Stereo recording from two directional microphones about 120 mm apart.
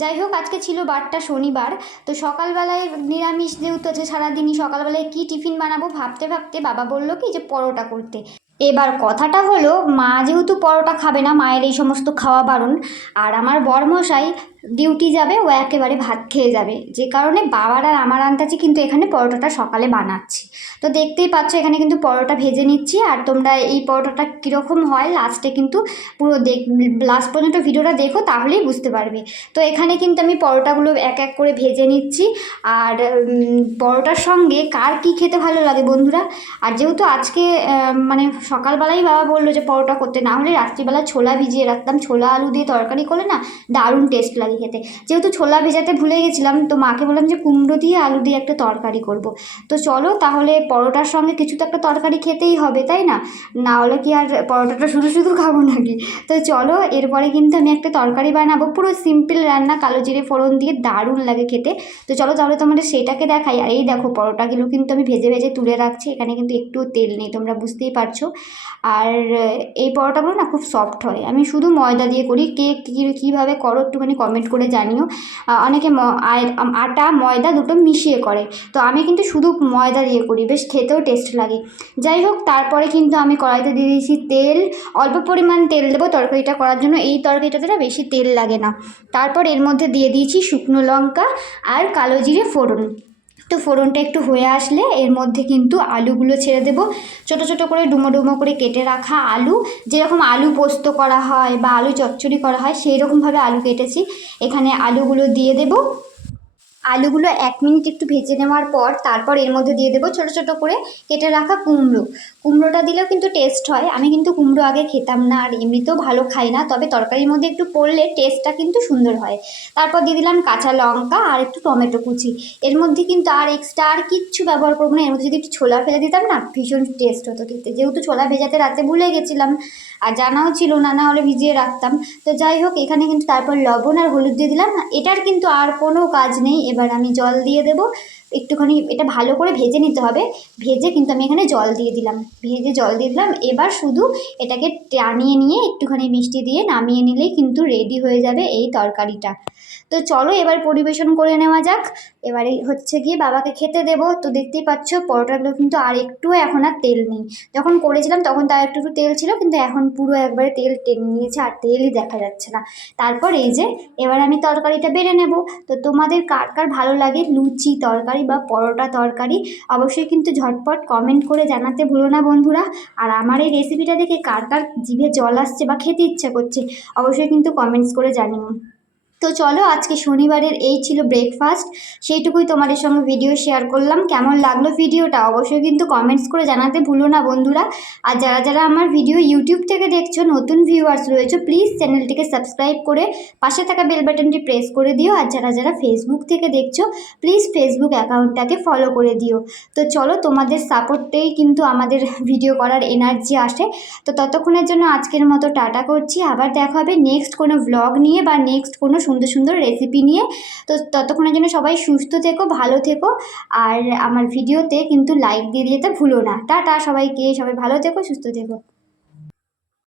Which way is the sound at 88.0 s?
45° right (ahead or behind).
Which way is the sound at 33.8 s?
50° right (ahead or behind).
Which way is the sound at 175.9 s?
30° right (ahead or behind).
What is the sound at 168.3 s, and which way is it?
A woman's voice, 15° right (ahead or behind).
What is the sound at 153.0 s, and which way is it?
A woman's voice, 30° right (ahead or behind).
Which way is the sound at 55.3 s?
45° right (ahead or behind).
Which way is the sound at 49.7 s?
35° right (ahead or behind).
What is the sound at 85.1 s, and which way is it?
A woman's voice, 40° right (ahead or behind).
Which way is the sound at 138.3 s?
30° right (ahead or behind).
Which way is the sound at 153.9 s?
30° right (ahead or behind).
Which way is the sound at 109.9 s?
35° right (ahead or behind).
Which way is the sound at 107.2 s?
20° right (ahead or behind).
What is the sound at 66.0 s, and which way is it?
A woman's voice, 35° right (ahead or behind).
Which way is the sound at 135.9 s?
35° right (ahead or behind).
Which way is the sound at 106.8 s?
35° right (ahead or behind).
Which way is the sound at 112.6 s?
45° right (ahead or behind).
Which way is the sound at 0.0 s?
40° right (ahead or behind).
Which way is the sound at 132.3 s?
35° right (ahead or behind).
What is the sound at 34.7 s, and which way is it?
A woman's voice, 35° right (ahead or behind).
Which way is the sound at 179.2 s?
30° right (ahead or behind).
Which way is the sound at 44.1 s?
35° right (ahead or behind).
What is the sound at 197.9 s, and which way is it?
A woman's voice, 30° right (ahead or behind).